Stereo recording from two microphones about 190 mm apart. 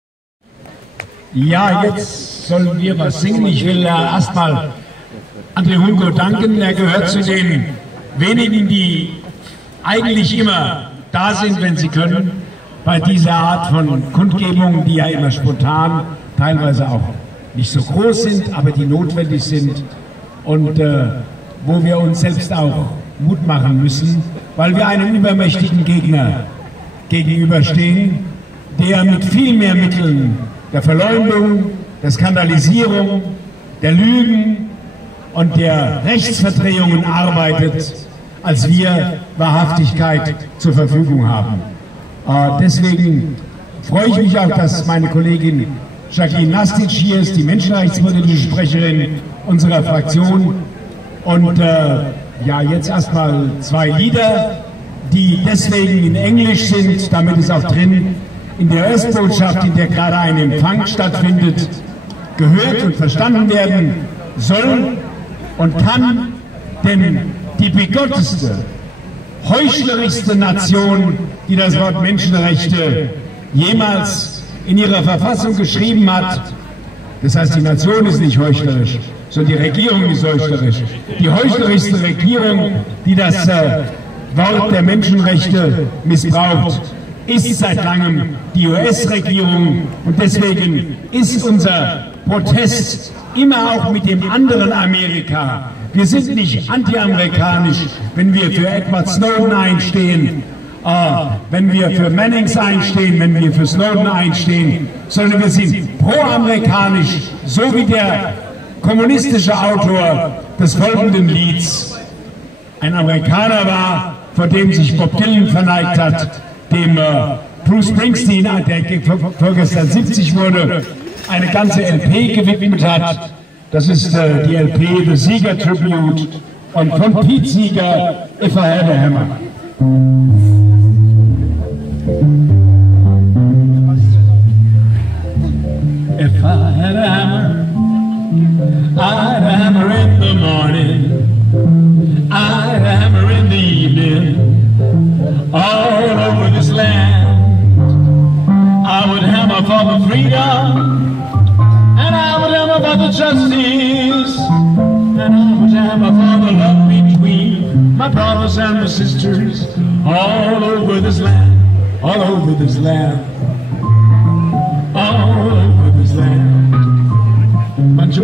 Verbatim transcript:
Ja, jetzt sollen wir was singen. Ich will äh, erstmal André Hunko danken. Er gehört zu den wenigen, die eigentlich immer da sind, wenn sie können, bei dieser Art von Kundgebungen, die ja immer spontan, teilweise auch nicht so groß sind, aber die notwendig sind und äh, wo wir uns selbst auch Mut machen müssen, weil wir einem übermächtigen Gegner gegenüberstehen, der mit viel mehr Mitteln der Verleumdung, der Skandalisierung, der Lügen und der Rechtsverdrehungen arbeitet, als wir Wahrhaftigkeit zur Verfügung haben. Äh, deswegen freue ich mich auch, dass meine Kollegin Jacqueline Nastic hier ist, die menschenrechtspolitische Sprecherin unserer Fraktion. Und äh, ja, jetzt erstmal zwei Lieder, die deswegen in Englisch sind, damit es auch drin in der Östbotschaft, in der gerade ein Empfang stattfindet, gehört und verstanden werden soll und kann, denn die bigotteste, heuchlerischste Nation, die das Wort Menschenrechte jemals in ihrer Verfassung geschrieben hat, das heißt, die Nation ist nicht heuchlerisch, sondern die Regierung ist heuchlerisch. Die heuchlerischste Regierung, die das äh, Wort der Menschenrechte missbraucht, ist seit langem die U S-Regierung, und deswegen ist unser Protest immer auch mit dem anderen Amerika. Wir sind nicht anti-amerikanisch, wenn wir für Edward Snowden einstehen, äh, wenn wir für Mannings einstehen, wenn wir für Snowden einstehen, sondern wir sind pro-amerikanisch, so wie der kommunistische Autor des folgenden Lieds ein Amerikaner war, vor dem sich Bob Dylan verneigt hat, dem äh, Bruce Springsteen, der vorgestern siebzig wurde, eine ganze L P gewidmet hat. Das ist äh, die L P The Seeger Tribute und von Pete Seeger, If I Had a Hammer. If I had a hammer, I'd hammer in the morning, I'd hammer in the evening, all over this land. I would hammer for the freedom, and I would hammer for the justice, and I would hammer for the love between my brothers and my sisters, all over this land, all over this land, all over this land.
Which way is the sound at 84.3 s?
15° left (ahead or behind).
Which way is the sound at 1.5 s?
Centre (ahead or behind).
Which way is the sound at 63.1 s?
15° left (ahead or behind).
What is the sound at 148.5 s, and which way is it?
Music, 5° right (ahead or behind).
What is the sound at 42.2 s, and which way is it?
A man's voice, 15° left (ahead or behind).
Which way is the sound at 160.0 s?
5° right (ahead or behind).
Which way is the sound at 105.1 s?
15° left (ahead or behind).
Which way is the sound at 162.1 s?
Centre (ahead or behind).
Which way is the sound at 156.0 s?
Centre (ahead or behind).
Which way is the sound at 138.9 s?
5° right (ahead or behind).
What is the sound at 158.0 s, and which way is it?
Music, 5° right (ahead or behind).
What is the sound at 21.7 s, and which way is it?
A man's voice, 15° left (ahead or behind).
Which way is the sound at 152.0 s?
Centre (ahead or behind).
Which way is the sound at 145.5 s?
5° right (ahead or behind).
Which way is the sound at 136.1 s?
5° right (ahead or behind).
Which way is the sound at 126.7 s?
15° right (ahead or behind).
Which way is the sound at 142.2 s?
5° right (ahead or behind).